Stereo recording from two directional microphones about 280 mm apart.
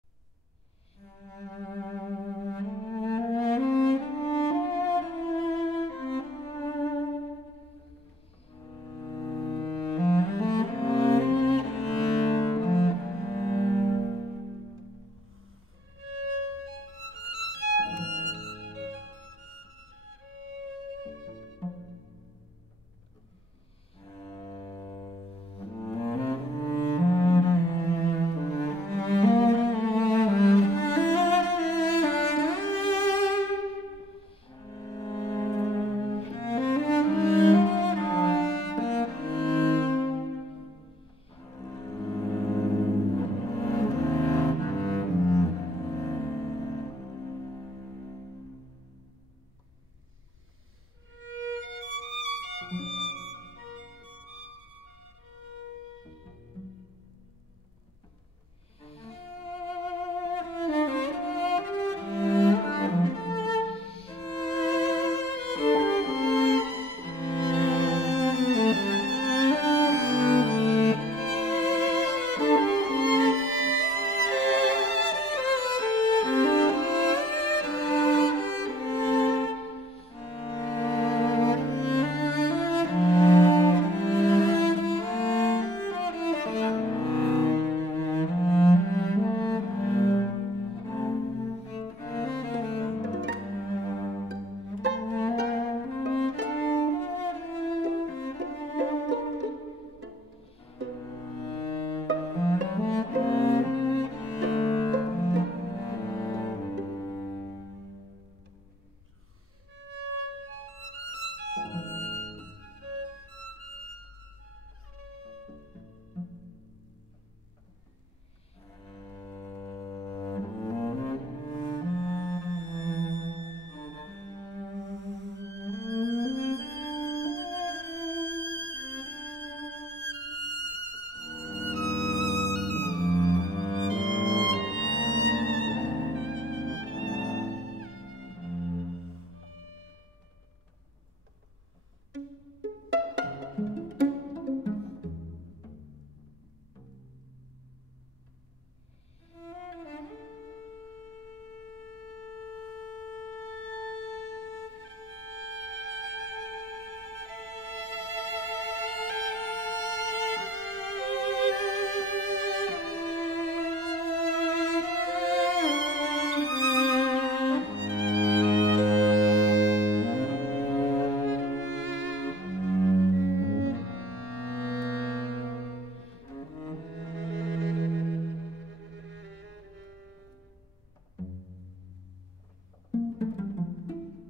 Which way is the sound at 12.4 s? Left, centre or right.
Centre.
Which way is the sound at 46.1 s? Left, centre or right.
Centre.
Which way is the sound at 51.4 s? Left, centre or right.
Right.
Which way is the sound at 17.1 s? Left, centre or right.
Right.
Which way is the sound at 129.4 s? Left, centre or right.
Centre.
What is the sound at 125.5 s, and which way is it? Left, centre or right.
Music, centre.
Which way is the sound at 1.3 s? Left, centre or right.
Centre.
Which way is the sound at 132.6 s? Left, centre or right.
Centre.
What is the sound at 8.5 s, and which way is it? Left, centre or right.
Cello, centre.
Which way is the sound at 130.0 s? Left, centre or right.
Right.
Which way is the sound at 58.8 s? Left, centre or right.
Left.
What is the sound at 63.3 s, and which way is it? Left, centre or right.
Music, centre.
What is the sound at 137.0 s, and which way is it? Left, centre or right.
Music, centre.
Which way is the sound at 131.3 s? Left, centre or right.
Centre.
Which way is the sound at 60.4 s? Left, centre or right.
Centre.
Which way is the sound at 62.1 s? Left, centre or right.
Centre.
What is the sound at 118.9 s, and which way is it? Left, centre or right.
Music, centre.